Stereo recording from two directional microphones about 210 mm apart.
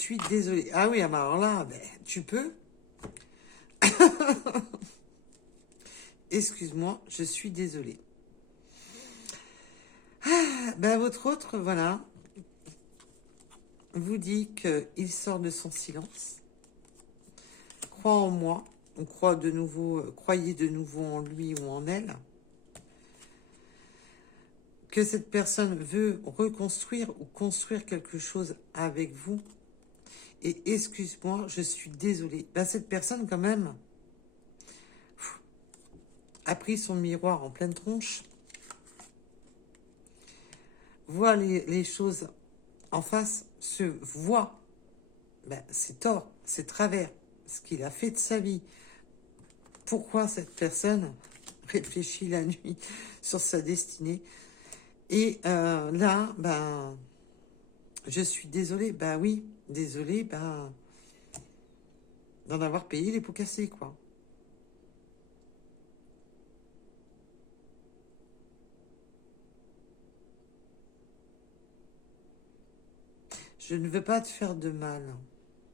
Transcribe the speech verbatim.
Je suis désolée. Ah oui, alors là, ben, tu peux. Excuse-moi, je suis désolée. Ah, ben, votre autre, voilà, vous dit qu'il sort de son silence. Croit en moi. On croit de nouveau, croyez de nouveau en lui ou en elle. Que cette personne veut reconstruire ou construire quelque chose avec vous. Et excuse-moi, je suis désolée. Ben, cette personne, quand même, a pris son miroir en pleine tronche. Voit les, les choses en face, se voit. Ben, c'est tort, c'est travers. Ce qu'il a fait de sa vie. Pourquoi cette personne réfléchit la nuit sur sa destinée. Et euh, là, ben, je suis désolée. Ben oui, désolée ben, d'en avoir payé les pots cassés, quoi. Je ne veux pas te faire de mal.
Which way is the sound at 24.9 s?
50° left (ahead or behind).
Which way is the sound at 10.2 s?
50° left (ahead or behind).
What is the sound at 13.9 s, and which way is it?
Speech, 50° left (ahead or behind).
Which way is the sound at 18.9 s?
50° left (ahead or behind).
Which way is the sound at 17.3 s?
50° left (ahead or behind).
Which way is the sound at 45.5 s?
50° left (ahead or behind).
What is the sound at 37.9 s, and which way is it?
Speech, 50° left (ahead or behind).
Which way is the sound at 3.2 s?
55° left (ahead or behind).